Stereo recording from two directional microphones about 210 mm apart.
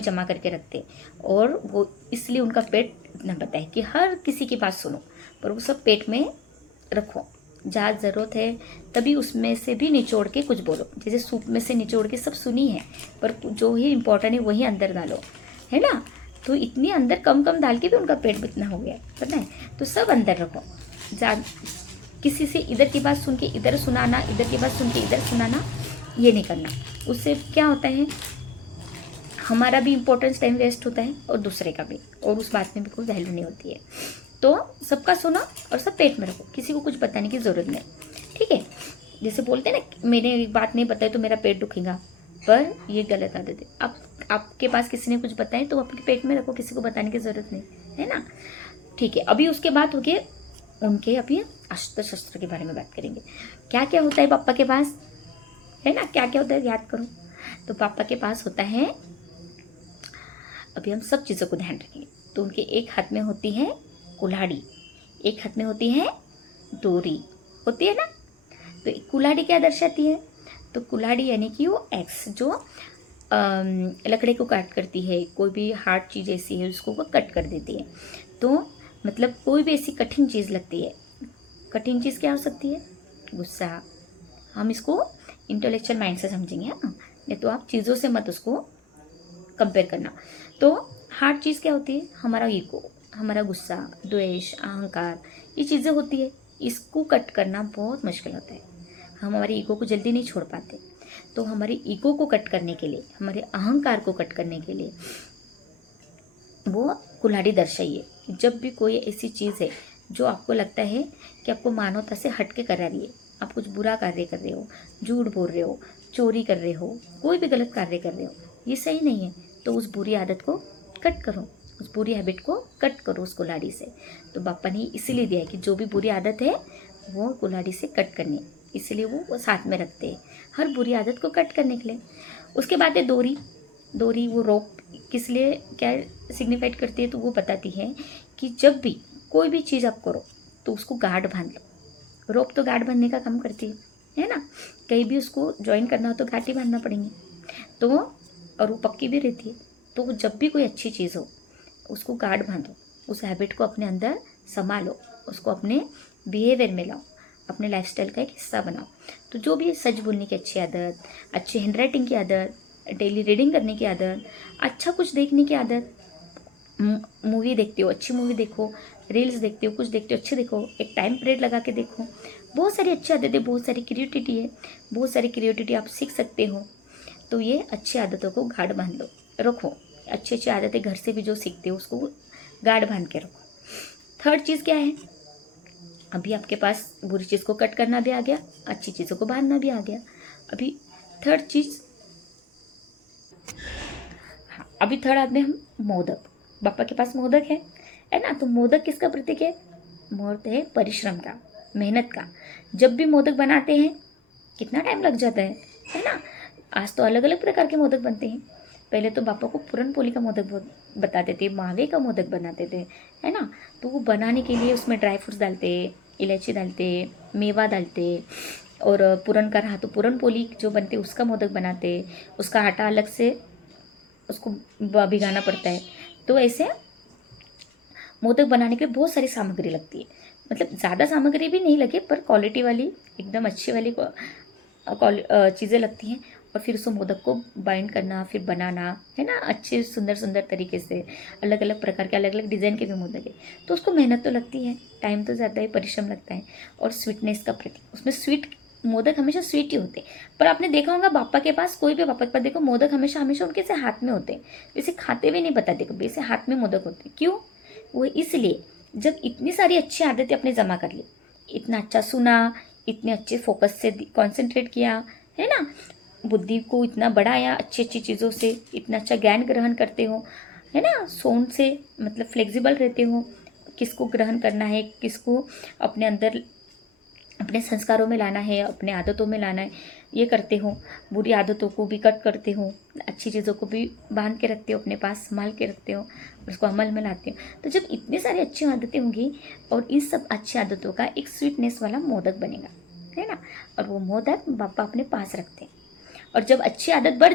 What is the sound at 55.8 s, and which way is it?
A woman's voice, 10° left (ahead or behind).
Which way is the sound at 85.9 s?
10° left (ahead or behind).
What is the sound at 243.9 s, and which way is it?
Speech, 5° left (ahead or behind).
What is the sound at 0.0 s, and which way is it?
A woman's voice, 10° left (ahead or behind).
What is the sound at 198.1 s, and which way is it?
A woman's voice, 5° left (ahead or behind).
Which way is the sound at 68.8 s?
10° left (ahead or behind).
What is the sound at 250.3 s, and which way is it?
A woman's voice, 5° left (ahead or behind).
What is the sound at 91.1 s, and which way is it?
Speech, 10° left (ahead or behind).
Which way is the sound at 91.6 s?
10° left (ahead or behind).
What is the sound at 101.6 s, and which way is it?
A woman's voice, 10° left (ahead or behind).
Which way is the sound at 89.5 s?
10° left (ahead or behind).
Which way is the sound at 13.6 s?
10° left (ahead or behind).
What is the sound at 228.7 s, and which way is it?
A woman's voice, 5° left (ahead or behind).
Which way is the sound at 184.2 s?
10° left (ahead or behind).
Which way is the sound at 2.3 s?
10° left (ahead or behind).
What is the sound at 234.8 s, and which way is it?
Speech, 5° left (ahead or behind).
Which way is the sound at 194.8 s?
5° left (ahead or behind).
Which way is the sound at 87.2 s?
10° left (ahead or behind).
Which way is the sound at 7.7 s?
10° left (ahead or behind).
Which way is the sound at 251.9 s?
5° left (ahead or behind).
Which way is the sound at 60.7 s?
10° left (ahead or behind).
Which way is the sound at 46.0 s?
10° left (ahead or behind).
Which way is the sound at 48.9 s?
10° left (ahead or behind).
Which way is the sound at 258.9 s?
5° left (ahead or behind).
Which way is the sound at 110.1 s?
10° left (ahead or behind).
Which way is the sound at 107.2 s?
10° left (ahead or behind).